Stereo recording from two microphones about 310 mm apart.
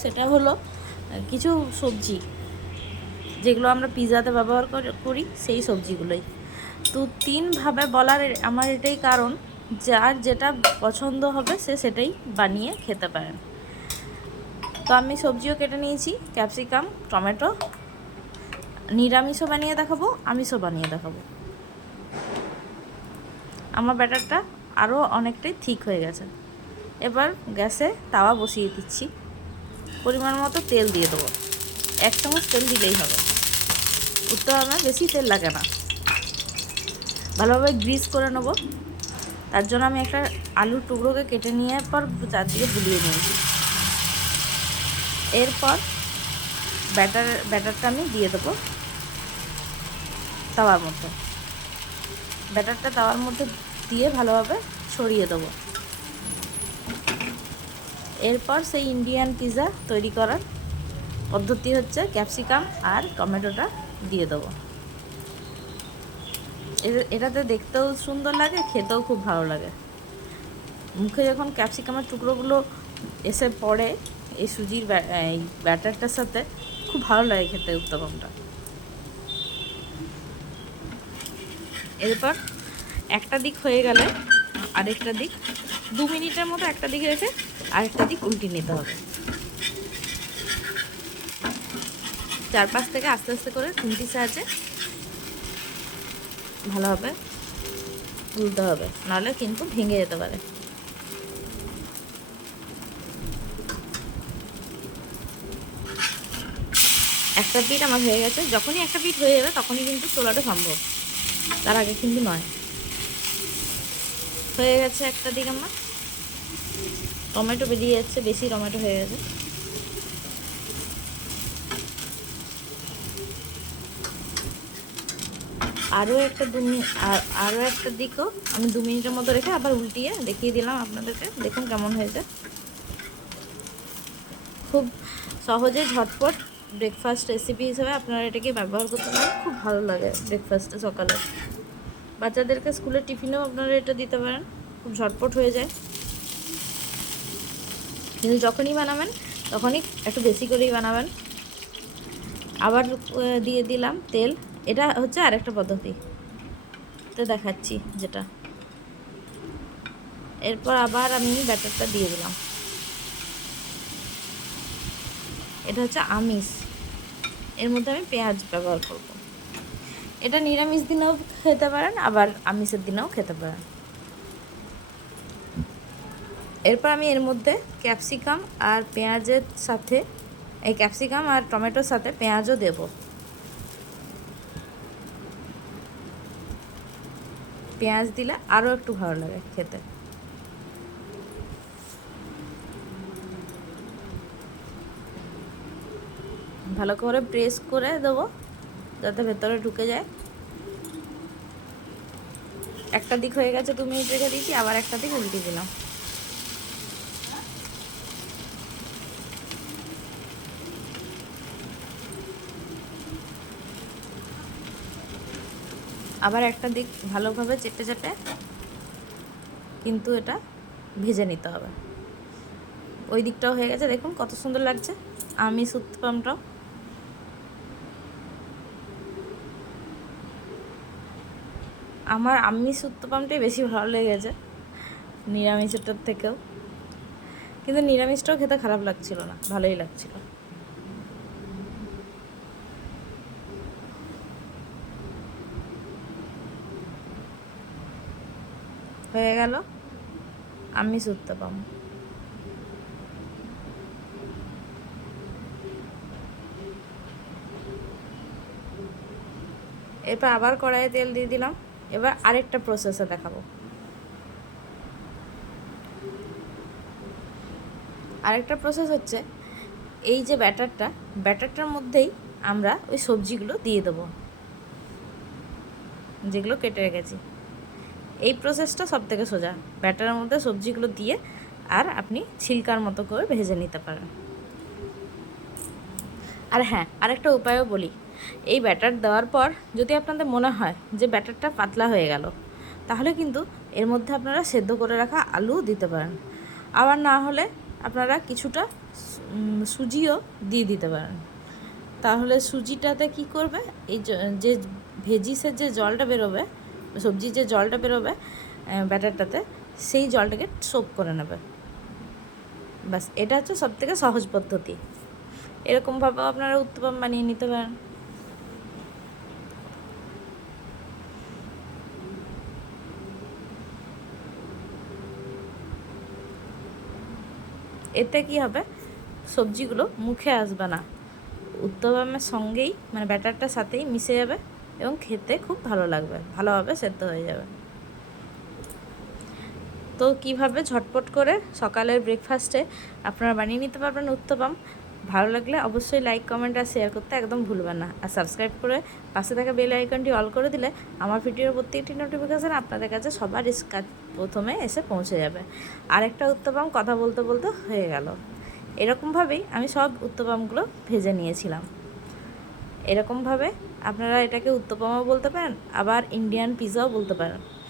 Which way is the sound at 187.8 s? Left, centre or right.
Centre.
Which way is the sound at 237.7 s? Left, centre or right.
Centre.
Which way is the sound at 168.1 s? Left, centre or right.
Centre.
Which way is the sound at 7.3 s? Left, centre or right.
Centre.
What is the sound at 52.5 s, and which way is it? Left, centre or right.
A woman's voice, centre.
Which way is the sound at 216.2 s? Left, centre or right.
Centre.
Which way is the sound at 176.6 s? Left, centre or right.
Centre.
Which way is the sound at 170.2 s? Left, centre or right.
Centre.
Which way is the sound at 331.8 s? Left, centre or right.
Centre.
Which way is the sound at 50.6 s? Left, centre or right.
Centre.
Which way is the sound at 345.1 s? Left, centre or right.
Centre.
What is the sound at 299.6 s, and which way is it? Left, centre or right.
A woman's voice, centre.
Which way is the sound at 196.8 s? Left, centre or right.
Centre.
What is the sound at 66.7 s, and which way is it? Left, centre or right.
A woman's voice, centre.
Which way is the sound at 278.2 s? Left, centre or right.
Centre.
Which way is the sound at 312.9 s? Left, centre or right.
Centre.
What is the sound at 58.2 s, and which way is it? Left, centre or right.
A woman's voice, centre.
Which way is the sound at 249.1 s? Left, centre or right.
Centre.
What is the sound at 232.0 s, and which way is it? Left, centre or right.
A woman's voice, centre.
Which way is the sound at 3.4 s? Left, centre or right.
Centre.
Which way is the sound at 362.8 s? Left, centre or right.
Centre.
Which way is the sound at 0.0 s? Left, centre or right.
Centre.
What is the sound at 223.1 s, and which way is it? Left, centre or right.
Speech, centre.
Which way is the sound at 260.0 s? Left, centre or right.
Centre.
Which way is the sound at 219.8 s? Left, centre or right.
Centre.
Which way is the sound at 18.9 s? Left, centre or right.
Centre.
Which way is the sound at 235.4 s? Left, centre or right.
Centre.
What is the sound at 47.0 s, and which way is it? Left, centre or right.
A woman's voice, centre.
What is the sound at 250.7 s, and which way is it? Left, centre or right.
A woman's voice, centre.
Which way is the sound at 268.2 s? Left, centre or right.
Centre.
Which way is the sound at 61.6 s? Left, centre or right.
Centre.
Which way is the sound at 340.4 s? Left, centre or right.
Centre.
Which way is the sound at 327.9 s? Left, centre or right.
Centre.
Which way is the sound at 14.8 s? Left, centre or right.
Centre.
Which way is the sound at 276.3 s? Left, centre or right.
Centre.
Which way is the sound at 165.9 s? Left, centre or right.
Centre.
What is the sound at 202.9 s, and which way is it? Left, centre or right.
Speech, centre.